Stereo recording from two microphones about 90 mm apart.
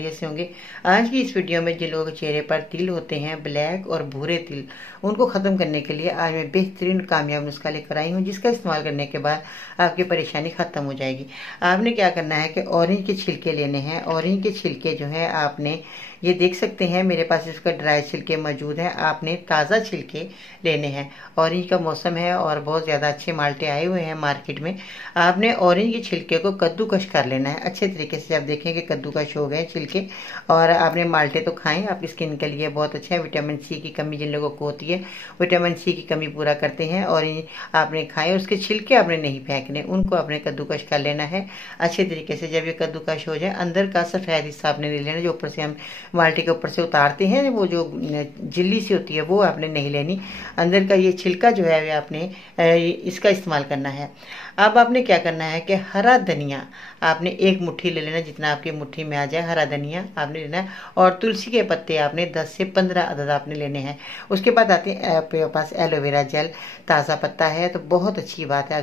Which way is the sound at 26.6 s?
20° left (ahead or behind).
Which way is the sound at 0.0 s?
15° left (ahead or behind).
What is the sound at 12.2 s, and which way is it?
A woman's voice, 30° left (ahead or behind).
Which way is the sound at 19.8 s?
Centre (ahead or behind).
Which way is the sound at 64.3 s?
35° left (ahead or behind).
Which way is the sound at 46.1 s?
25° left (ahead or behind).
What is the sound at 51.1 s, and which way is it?
Speech, centre (ahead or behind).